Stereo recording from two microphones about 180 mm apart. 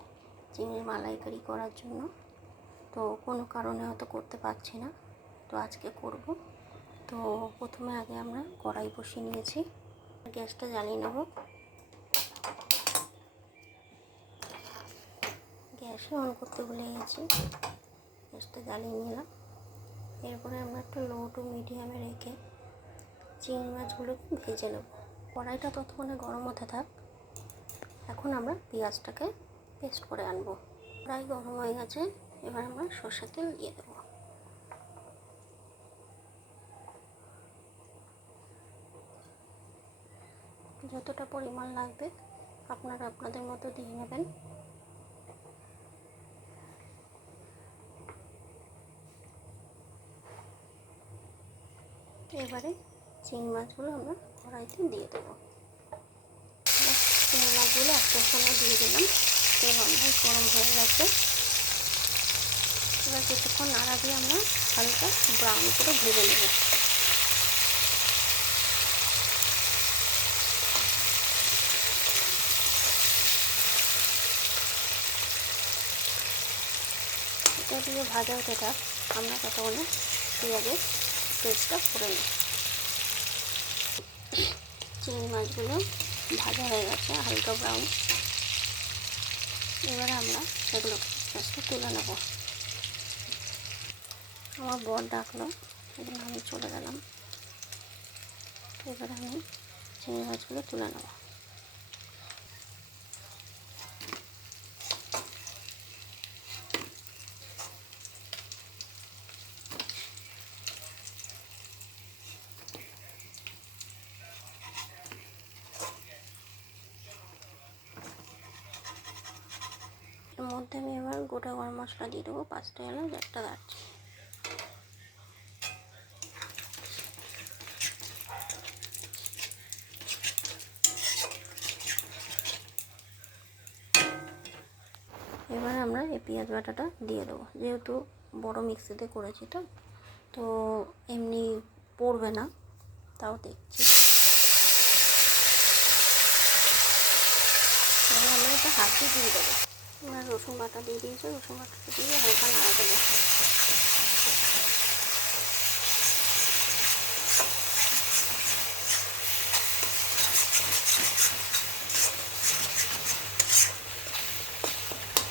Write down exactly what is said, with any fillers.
চিংড়ির মালাইকারি করার জন্য। তো কোনো কারণে হয়তো করতে পারছি না, তো আজকে করব। তো প্রথমে আগে আমরা কড়াই বসিয়ে নিয়েছি, গ্যাসটা জ্বালিয়ে নেব। গ্যাসে অন করতে ভুলে গেছি, গ্যাসটা জ্বালিয়ে নিলাম। এরপরে আমরা একটু লো টু মিডিয়ামে রেখে চিংড়ি মাছগুলোকে ভেজে নেব। কড়াইটা ততক্ষণে গরম হতে থাক। এখন আমরা পেঁয়াজটাকে পেস্ট করে আনবো। কড়াই গরম হয়ে গেছে, এবার আমরা সরষের তেল দিয়ে দেবো। যতটা পরিমাণ লাগবে আপনারা আপনাদের মতো দিয়ে নেবেন। এবারে চিংড়ি মাছগুলো আমরা কড়াইতে দিয়ে দেবো। চিংড়ি মাছগুলো একটা সময় দিয়ে দিলাম। তেল অনেক গরম হয়ে গেছে। এবার কিছুক্ষণ নাড়া দিয়ে আমরা হালকা ব্রাউন করে ভেজে নেব। এটা দিয়ে ভাজা হতে থাক, আমরা ততক্ষণে পেঁয়াজের পেস্টটা করে নিই। চিংড়ি মাছগুলো ভাজা হয়ে গেছে হালকা ব্রাউন। এবারে আমরা সেগুলো পেস্টটা তুলে নেব। আমার বর ডাকলো, এবার আমি চলে গেলাম। এবারে আমি চিংড়ি মাছগুলো তুলে নেব। এর মধ্যে আমি এবার গোটা গরম মশলা দিয়ে দেবো, পাঁচটা এলাচ, একটা দারচিনি। এবার আমরা এই পেঁয়াজ বাটাটা দিয়ে দেবো। যেহেতু বড় মিক্সিতে করেছি তো তো এমনি পড়বে না, তাও দেখছি। এবার আমরা এটা হাত দিয়ে দিয়ে দেবো। আমরা রসুন বাটা দিয়ে দিয়েছি, রসুন বাটাটা দিয়ে হালকা নাড়া দেবো।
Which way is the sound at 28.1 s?
15° left (ahead or behind).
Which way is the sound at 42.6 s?
20° left (ahead or behind).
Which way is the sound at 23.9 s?
10° left (ahead or behind).